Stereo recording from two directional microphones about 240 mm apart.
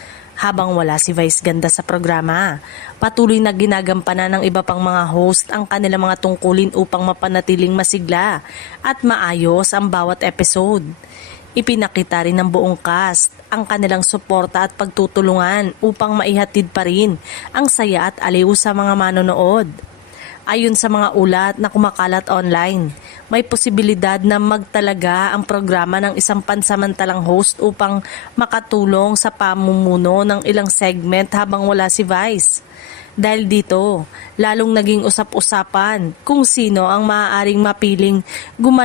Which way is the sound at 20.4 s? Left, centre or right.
Left.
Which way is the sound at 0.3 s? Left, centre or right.
Left.